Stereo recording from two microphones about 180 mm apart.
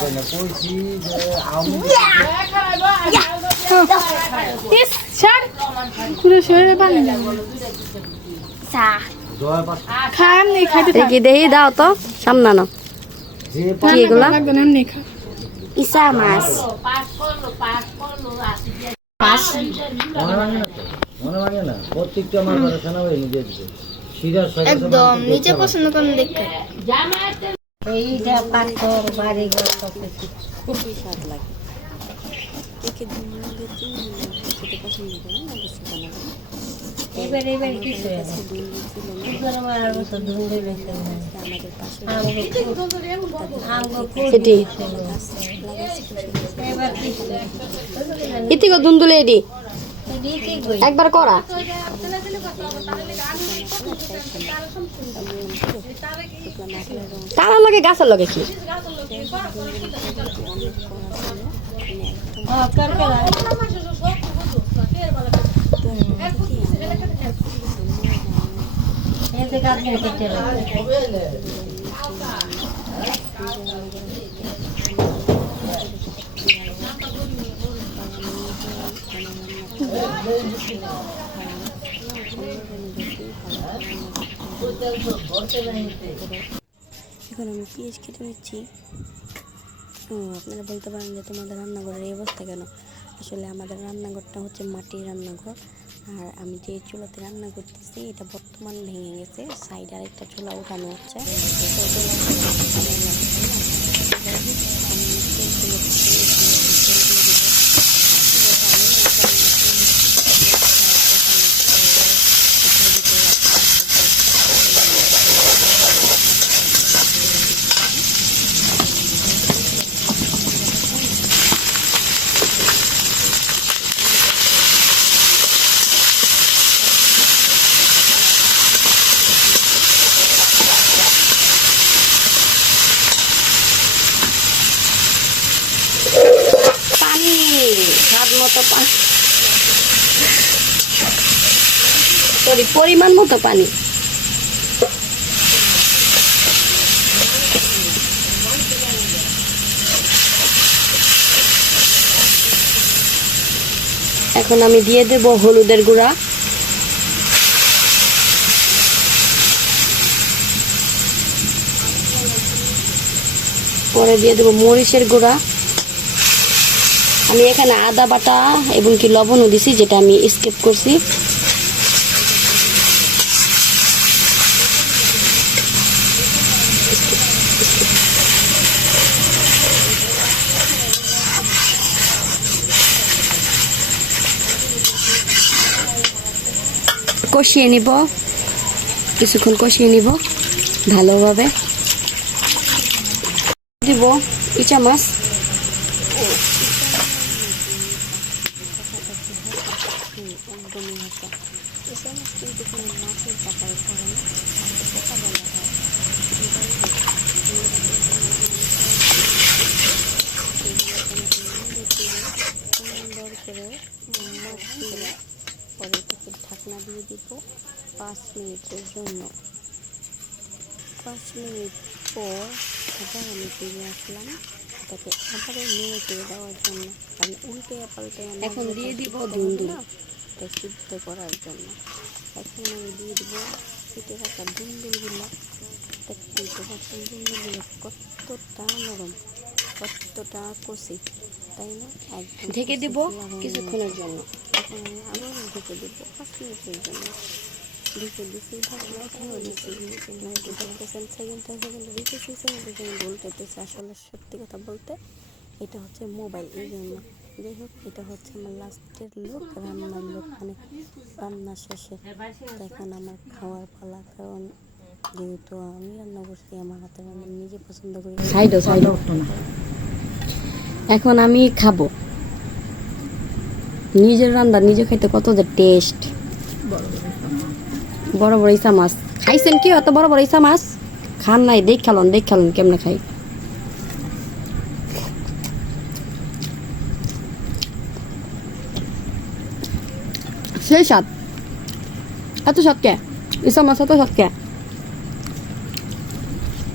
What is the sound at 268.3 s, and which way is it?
Speech, 25° right (ahead or behind).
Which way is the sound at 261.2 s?
Centre (ahead or behind).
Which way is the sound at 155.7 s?
45° right (ahead or behind).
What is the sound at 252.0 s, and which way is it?
Speech, 5° right (ahead or behind).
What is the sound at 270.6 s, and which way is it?
Speech, 25° right (ahead or behind).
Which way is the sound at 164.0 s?
40° right (ahead or behind).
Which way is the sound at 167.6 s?
40° right (ahead or behind).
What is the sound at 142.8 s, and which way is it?
Speech, 45° right (ahead or behind).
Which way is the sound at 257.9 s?
Centre (ahead or behind).